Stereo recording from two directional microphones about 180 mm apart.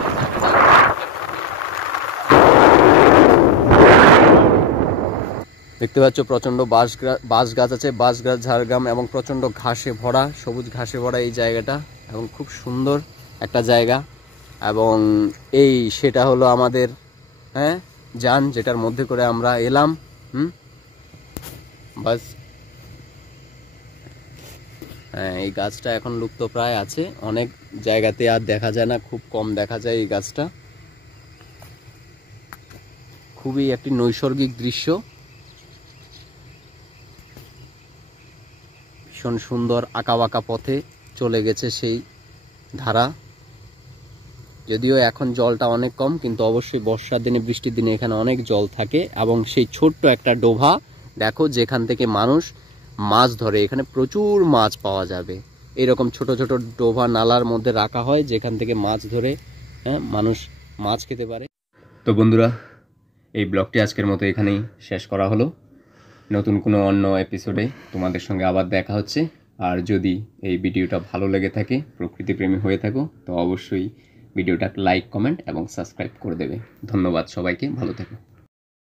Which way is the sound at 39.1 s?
15° right (ahead or behind).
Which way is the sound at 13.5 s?
25° left (ahead or behind).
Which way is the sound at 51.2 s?
20° right (ahead or behind).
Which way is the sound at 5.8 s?
25° left (ahead or behind).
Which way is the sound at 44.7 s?
25° right (ahead or behind).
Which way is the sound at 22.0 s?
30° left (ahead or behind).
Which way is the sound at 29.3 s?
25° left (ahead or behind).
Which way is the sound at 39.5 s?
15° right (ahead or behind).